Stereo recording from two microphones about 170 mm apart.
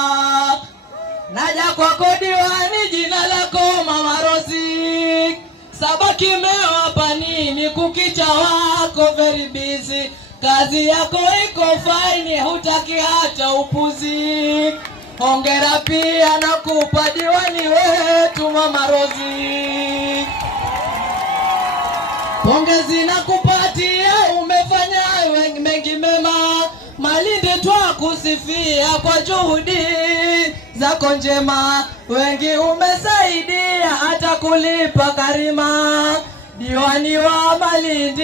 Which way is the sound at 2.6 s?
20° left (ahead or behind).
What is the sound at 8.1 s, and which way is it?
Music, 40° left (ahead or behind).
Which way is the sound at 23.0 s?
90° left.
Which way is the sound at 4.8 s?
30° left (ahead or behind).